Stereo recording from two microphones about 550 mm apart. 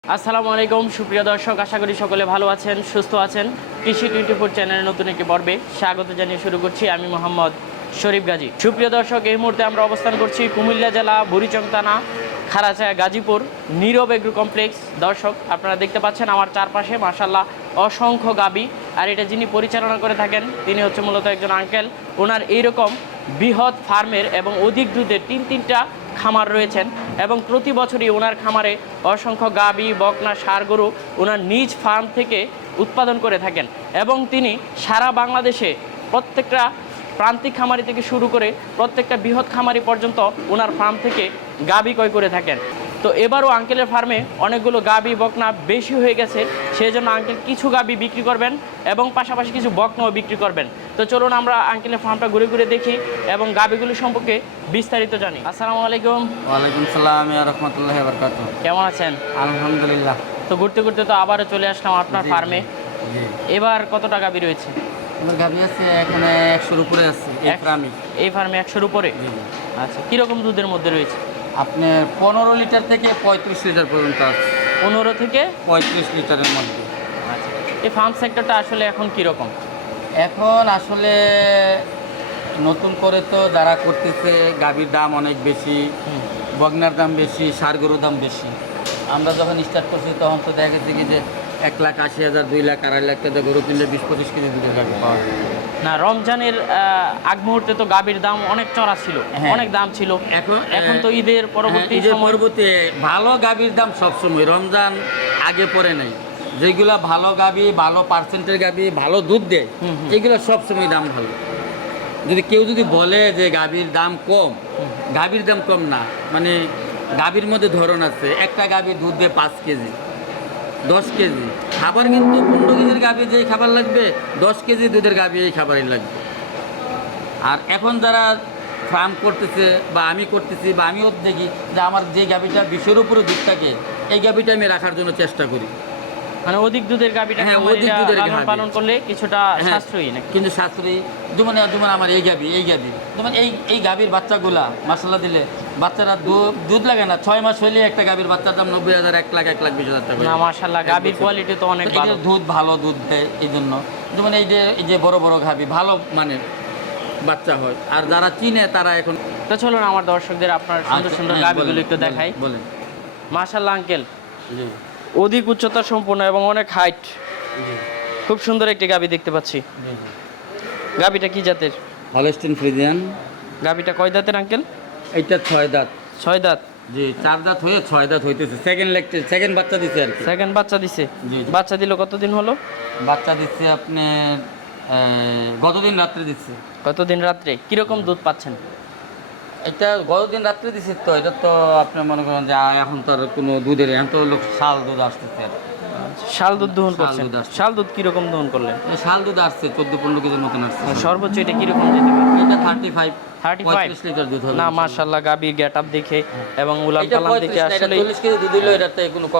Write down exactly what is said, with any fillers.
আসসালামু আলাইকুম সুপ্রিয় দর্শক, আশা করি সকলে ভালো আছেন, সুস্থ আছেন। কৃষি টোয়েন্টি ফোর চ্যানেলের নতুন একটি পর্বে স্বাগত জানিয়ে শুরু করছি আমি মোহাম্মদ শরীফ গাজী। সুপ্রিয় দর্শক, এই মুহূর্তে আমরা অবস্থান করছি কুমিল্লা জেলা বুড়িচং থানা খারাচায়া গাজীপুর নীরব এগ্রো কমপ্লেক্স। দর্শক, আপনারা দেখতে পাচ্ছেন আমার চারপাশে মাশাআল্লাহ অসংখ্য গাবি, আর এটা যিনি পরিচালনা করে থাকেন তিনি হচ্ছে মূলত একজন আঙ্কেল। ওনার এইরকম বৃহৎ ফার্মের এবং অধিক দুধের তিন তিনটা খামার রয়েছেন এবং প্রতি বছরই ওনার খামারে অসংখ্য গাবি, বকনা, ষাঁড় গরু ওনার নিজ ফার্ম থেকে উৎপাদন করে থাকেন এবং তিনি সারা বাংলাদেশে প্রত্যেকটা প্রান্তিক খামারি থেকে শুরু করে প্রত্যেকটা বৃহৎ খামারি পর্যন্ত ওনার ফার্ম থেকে গাবি ক্রয় করে থাকেন। তো এবারও আঙ্কেলের ফার্মে অনেকগুলো গাবি বকনা বেশি হয়ে গেছে, সেই জন্য আঙ্কেল কিছু গাবি বিক্রি করবেন এবং পাশাপাশি কিছু বকনাও বিক্রি করবেন। তো চলুন আমরা আঙ্কেলের ফার্মটা ঘুরে ঘুরে দেখি এবং গাবিগুলো সম্পর্কে বিস্তারিত জানি। আসসালামু আলাইকুম। ওয়ালাইকুম সালাম ওয়া রাহমাতুল্লাহি ওয়া বারাকাতুহু। কেমন আছেন? আলহামদুলিল্লাহ। তো ঘুরতে ঘুরতে তো আবারও চলে আসলাম আপনার ফার্মে। এবার কতটা গাবি রয়েছে? আমার গাবি আছে এখানে একশোর উপরে আছে এই ফার্মে। এই ফার্মে একশোর উপরে? আচ্ছা, কীরকম দুধের মধ্যে রয়েছে? আপনার পনেরো লিটার থেকে পঁয়ত্রিশ লিটার পর্যন্ত আছে। পনেরো থেকে পঁয়ত্রিশ লিটারের মধ্যে। আচ্ছা, এই ফার্ম সেক্টরটা আসলে এখন কীরকম? এখন আসলে নতুন করে তো যারা করতেছে গাভীর দাম অনেক বেশি, বগনার দাম বেশি, ষাঁড় গরুর দাম বেশি। আমরা যখন স্টার্ট করছি তখন তো দেখা গেছে কি যে এক লাখ আশি হাজার দুই লাখ আড়াই লাখ টাকা গরু কিনলে বিশ পঁচিশ কেজি দুধের গাভী পাওয়া যায় না। রমজানের আগ মুহূর্তে তো গাভীর দাম অনেক চড়া ছিল, অনেক দাম ছিল। এখন এখন তো ঈদের পরবর্তী পরবর্তী ভালো গাভীর দাম সবসময় রমজান আগে পরে নেই। যেগুলো ভালো গাভী, ভালো পার্সেন্টের গাভী, ভালো দুধ দেয়, এগুলো সবসময় দাম ভালো। যদি কেউ যদি বলে যে গাভীর দাম কম, গাভীর দাম কম না, মানে গাভীর মধ্যে ধরন আছে। একটা গাভী দুধ দেয় পাঁচ কেজি, দশ কেজি খাবার, কিন্তু পনেরো কেজির গাভী যেই খাবার লাগবে দশ কেজি দুধের গাভী এই খাবারই লাগবে। আর এখন যারা ফার্ম করতেছে বা আমি করতেছি বা আমিও দেখি যে আমার যে গাভীটা বিশের উপরে দুধ থাকে এই গাভীটা আমি রাখার জন্য চেষ্টা করি। মানে অধিক দুধের গাভীটা পালন করলে কিছুটা সাশ্রয়ী না, কিন্তু সাশ্রয়ী। যেমন যেমন আমার এই গাভী এই গাভী যেমন এই এই গাভীর বাচ্চাগুলা মাসাল্লাহ দিলে বাচ্চারা দুধ লাগে না, ছয় মাস হইলে একটা গাভীর বাচ্চার দাম নব্বই হাজার এক লাখ এক লাখ বিশ হাজার টাকা। মাশাআল্লাহ, গাভীর কোয়ালিটি তো অনেক ভালো, দুধ ভালো দুধ দেয়। এই জন্য যেমন এই যে এই যে বড় বড় গাভী ভালো মানে বাচ্চা হয়, আর যারা চিনে তারা এখন। তো চলুন আমার দর্শকদের আপনার সুন্দর সুন্দর গাভীগুলো একটু দেখাই। বলেন। মাশাআল্লাহ আঙ্কেল, জি অধিক উচ্চতা সম্পন্ন এবং অনেক হাইট, খুব সুন্দর একটি গাভী দেখতে পাচ্ছি। গাভীটা কি জাতের? Holstein Friesian. গাভীটা কয় দাঁতের আঙ্কেল? এইটা ছয় দাঁত। ছয় দাঁত? জি, চার দাঁত হয়ে ছয় দাঁত হইতেছে। সেকেন্ড লেগটে সেকেন্ড বাচ্চা দিছে আর কি। সেকেন্ড বাচ্চা দিছে? জি। বাচ্চা দিল কতদিন হলো? বাচ্চা দিচ্ছে আপনি গতদিন রাত্রে দিচ্ছে। গতদিন রাত্রে? কিরকম দুধ পাচ্ছেন? এটা গতদিন রাত্রে দিচ্ছে, তো এটা তো আপনি মনে করেন যে এখন তো আর কোনো দুধের এখন তো লোক শাল দুধ আসতেছে। শাল দুধ দহন করছেন? শাল দুধ কীরকম দহন করলেন? শাল দুধ আসছে চোদ্দো পনেরো কেজির মতন আসছে। সর্বোচ্চ এটা কীরকম যেতে পারে? এটা thirty five thirty five litre দুধ হবে। না মাশাআল্লাহ, গাভীর গেট আপ দেখে এবং উলান পালান দেখে আসলে চল্লিশ কেজি দুধ হইলো, এটাতে কোনো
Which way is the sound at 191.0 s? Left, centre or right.
Right.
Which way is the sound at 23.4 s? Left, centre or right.
Left.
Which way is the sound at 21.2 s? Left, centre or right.
Left.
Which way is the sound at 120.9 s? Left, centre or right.
Right.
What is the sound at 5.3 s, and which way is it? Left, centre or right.
Speech, left.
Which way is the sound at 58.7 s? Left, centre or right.
Left.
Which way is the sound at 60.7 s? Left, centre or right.
Left.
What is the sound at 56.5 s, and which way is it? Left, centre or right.
A man's voice, right.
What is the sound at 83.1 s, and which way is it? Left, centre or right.
Speech, right.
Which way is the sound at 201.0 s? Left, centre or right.
Left.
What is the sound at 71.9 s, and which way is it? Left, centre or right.
Speech, right.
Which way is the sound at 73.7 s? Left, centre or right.
Right.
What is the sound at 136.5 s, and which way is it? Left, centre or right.
Speech, left.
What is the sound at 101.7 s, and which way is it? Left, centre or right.
A man's voice, right.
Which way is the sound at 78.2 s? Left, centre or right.
Left.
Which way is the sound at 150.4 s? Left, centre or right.
Left.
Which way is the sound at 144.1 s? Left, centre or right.
Right.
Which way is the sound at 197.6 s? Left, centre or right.
Left.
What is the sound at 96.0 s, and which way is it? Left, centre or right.
Speech, left.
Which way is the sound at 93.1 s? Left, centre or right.
Centre.